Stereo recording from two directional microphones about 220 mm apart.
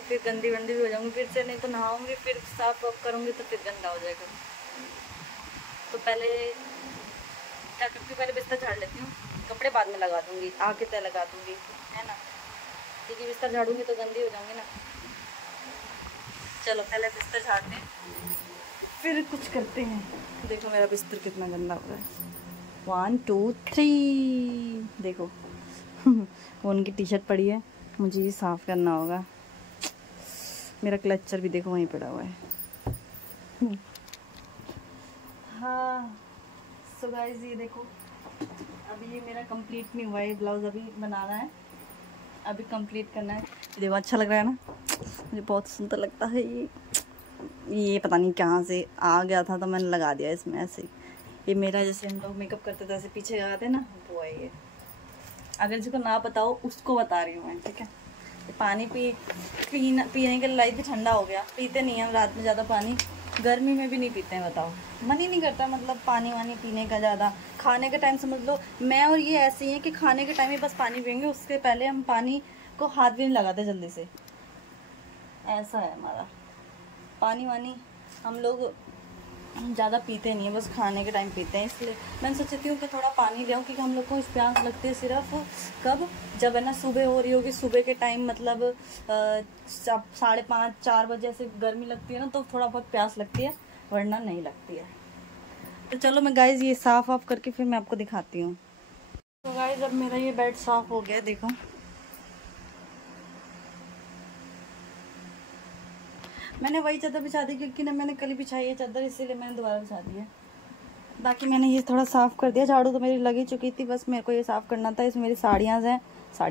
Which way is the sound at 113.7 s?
15° right (ahead or behind).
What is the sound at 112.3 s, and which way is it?
Speech, 5° left (ahead or behind).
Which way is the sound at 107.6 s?
15° right (ahead or behind).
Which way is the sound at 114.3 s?
10° left (ahead or behind).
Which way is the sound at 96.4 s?
20° right (ahead or behind).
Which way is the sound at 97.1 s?
10° left (ahead or behind).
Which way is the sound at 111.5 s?
20° right (ahead or behind).